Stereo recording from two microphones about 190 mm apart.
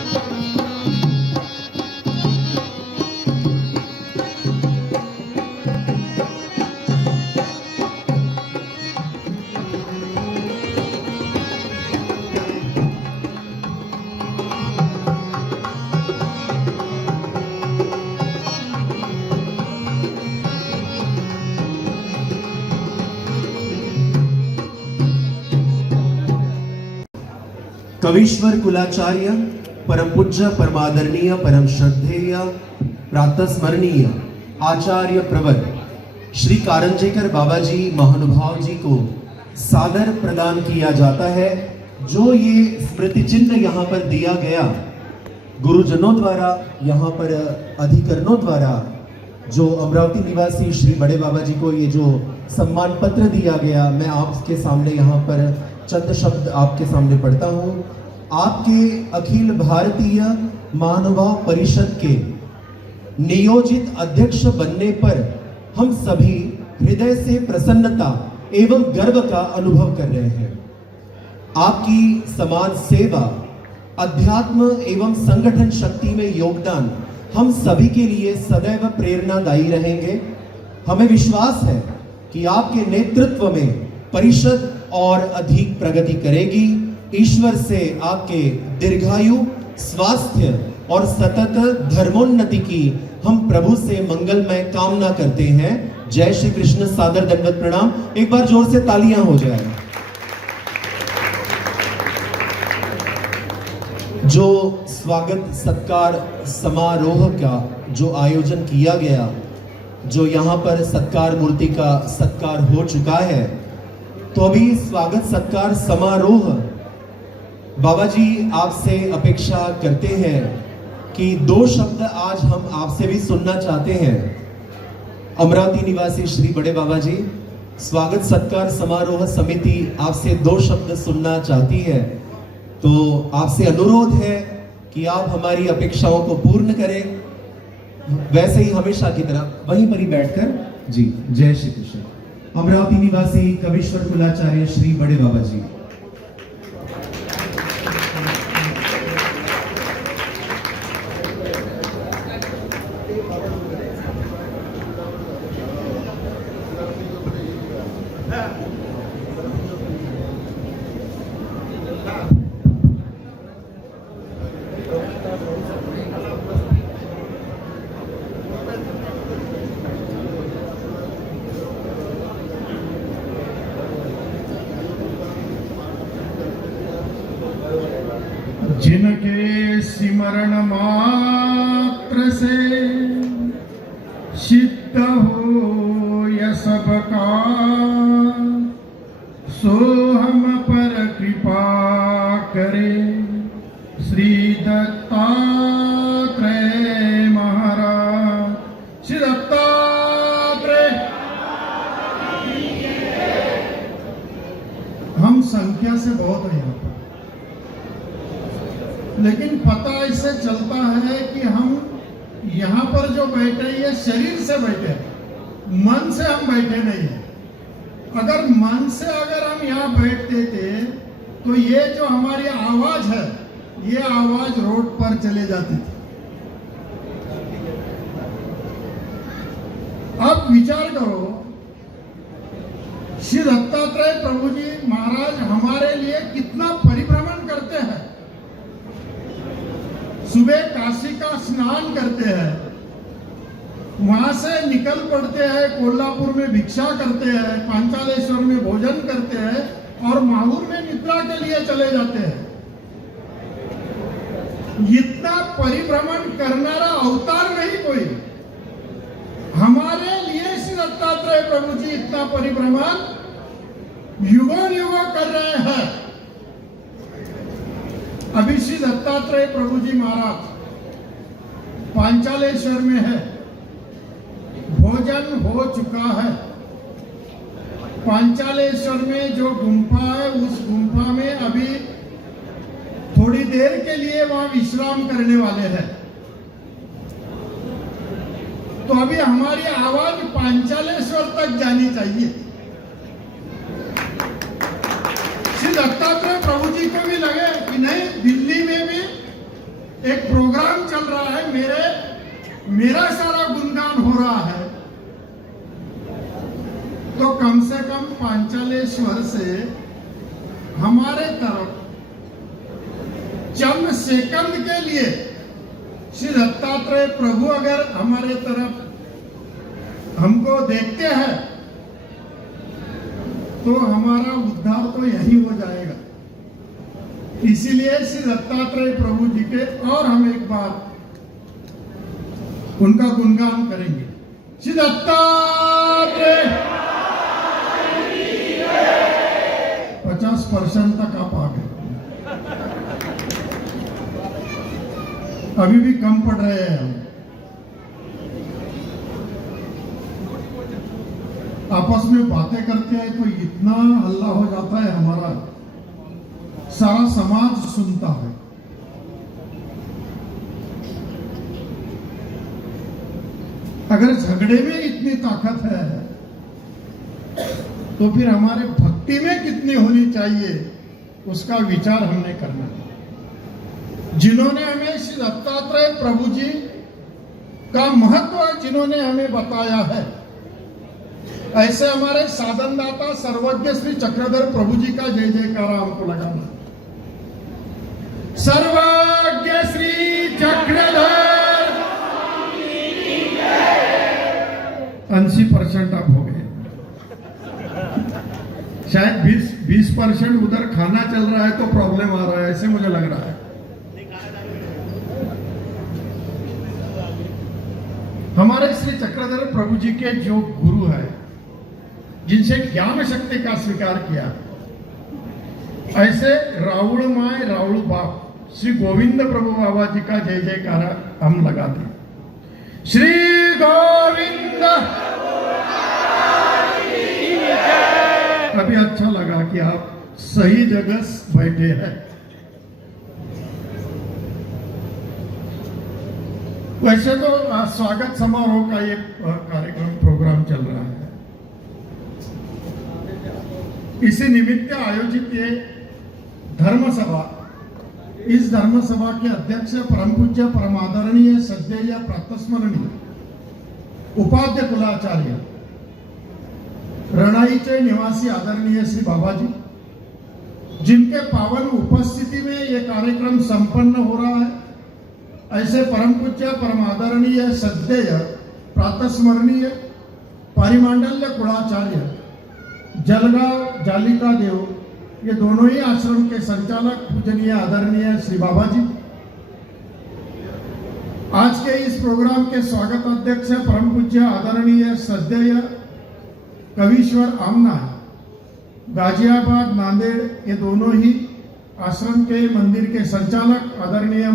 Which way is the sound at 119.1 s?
Centre (ahead or behind).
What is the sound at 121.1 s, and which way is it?
A man's voice, centre (ahead or behind).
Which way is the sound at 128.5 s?
Centre (ahead or behind).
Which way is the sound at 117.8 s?
Centre (ahead or behind).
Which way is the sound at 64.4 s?
25° left (ahead or behind).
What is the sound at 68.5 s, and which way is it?
A man's voice, 25° left (ahead or behind).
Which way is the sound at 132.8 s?
Centre (ahead or behind).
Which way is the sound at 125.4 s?
Centre (ahead or behind).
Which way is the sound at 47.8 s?
15° left (ahead or behind).